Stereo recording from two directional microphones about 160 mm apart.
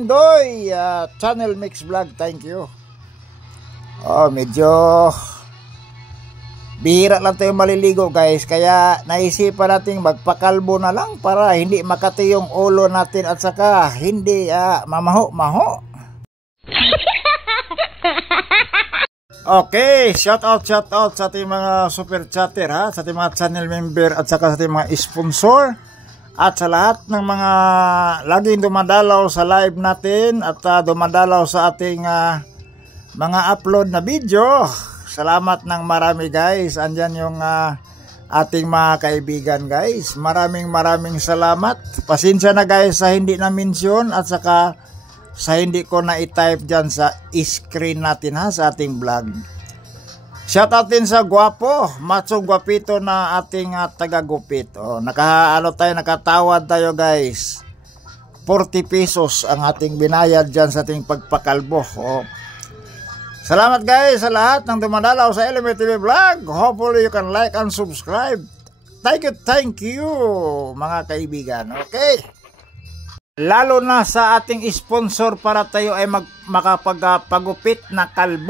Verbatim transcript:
Doy, uh, Channel Mix Vlog, thank you. Oh, medyo bihira lang tayo maliligo guys, kaya naisipan natin magpakalbo na lang para hindi makati yung ulo natin at saka hindi uh, mamaho-maho. Okay, shout out shout out sa ating mga super chatter ha, sa ating mga channel member at saka sa ating mga sponsor. At sa lahat ng mga laging dumadalaw sa live natin at uh, dumadalaw sa ating uh, mga upload na video. Salamat ng marami guys. Andyan yung uh, ating mga kaibigan guys. Maraming maraming salamat. Pasensya na guys sa hindi na mention at saka sa hindi ko na i-type dyan sa screen natin ha, sa ating vlog. Shoutout din sa gwapo, macho gwapito na ating uh, taga-gupit. Oh, naka, ano tayo, nakatawad tayo guys. forty pesos ang ating binayad dyan sa ating pagpakalbo. Oh. Salamat guys sa lahat ng dumadalaw sa L M A T V Vlog. Hopefully you can like and subscribe. Thank you, thank you mga kaibigan. Okay. Lalo na sa ating sponsor para tayo ay mag, makapagpagupit na kalbo.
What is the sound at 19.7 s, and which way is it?
Speech, 10° right (ahead or behind).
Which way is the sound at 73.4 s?
15° right (ahead or behind).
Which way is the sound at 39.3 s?
15° right (ahead or behind).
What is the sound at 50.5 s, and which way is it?
Speech, 5° right (ahead or behind).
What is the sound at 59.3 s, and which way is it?
A man's voice, 25° right (ahead or behind).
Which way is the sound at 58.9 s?
10° right (ahead or behind).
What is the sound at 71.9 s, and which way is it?
Speech, 20° right (ahead or behind).